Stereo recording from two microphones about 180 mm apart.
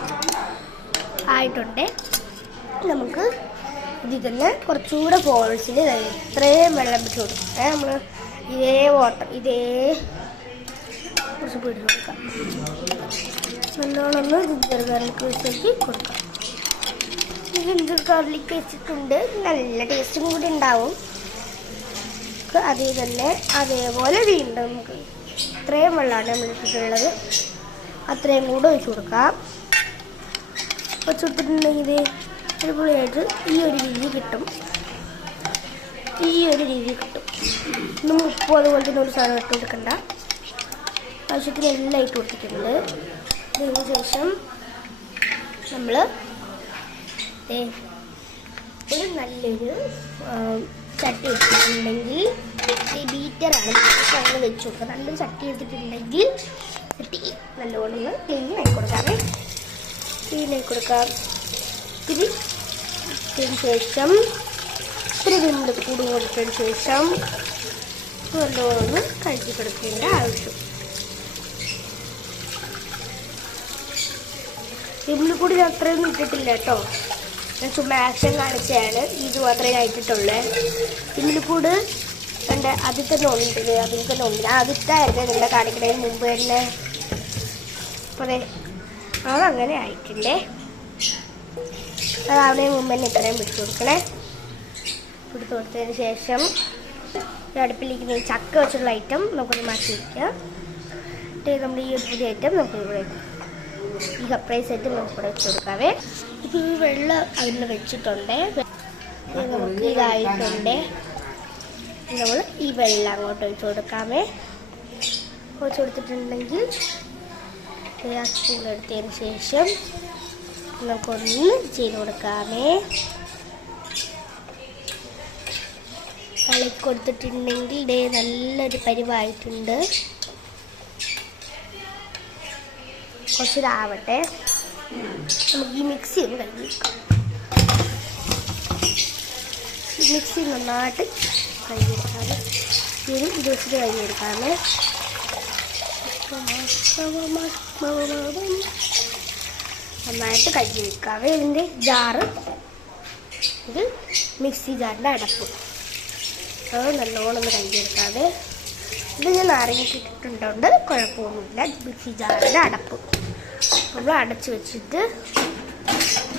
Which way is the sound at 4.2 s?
10° left (ahead or behind).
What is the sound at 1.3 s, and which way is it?
Speech, 15° left (ahead or behind).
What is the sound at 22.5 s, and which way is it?
Speech, 10° left (ahead or behind).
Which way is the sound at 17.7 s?
10° left (ahead or behind).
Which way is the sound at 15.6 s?
15° left (ahead or behind).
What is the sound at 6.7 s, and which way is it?
Speech, centre (ahead or behind).